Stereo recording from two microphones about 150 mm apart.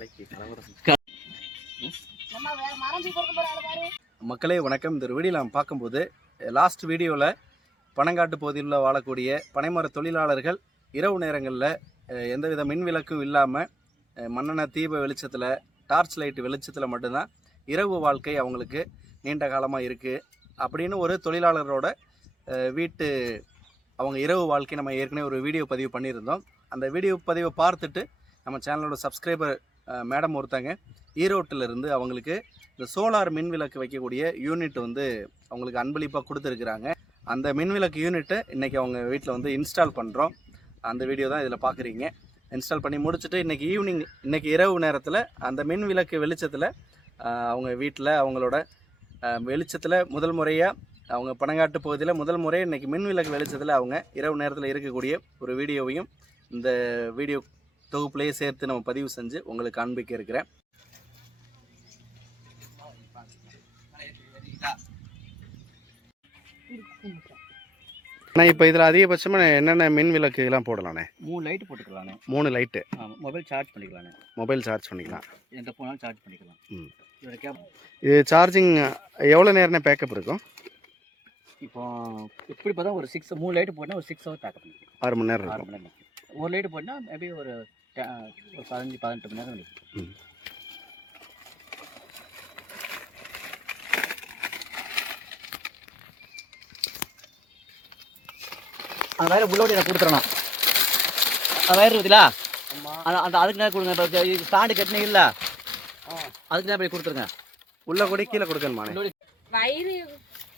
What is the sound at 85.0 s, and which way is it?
Speech, 20° right (ahead or behind).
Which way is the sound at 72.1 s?
Centre (ahead or behind).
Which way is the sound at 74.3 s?
Centre (ahead or behind).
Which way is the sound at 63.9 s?
15° right (ahead or behind).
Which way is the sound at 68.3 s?
30° right (ahead or behind).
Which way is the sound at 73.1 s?
15° right (ahead or behind).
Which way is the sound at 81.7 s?
20° right (ahead or behind).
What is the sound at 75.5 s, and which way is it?
Speech, 30° right (ahead or behind).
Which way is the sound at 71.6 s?
15° right (ahead or behind).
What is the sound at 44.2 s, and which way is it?
Speech, centre (ahead or behind).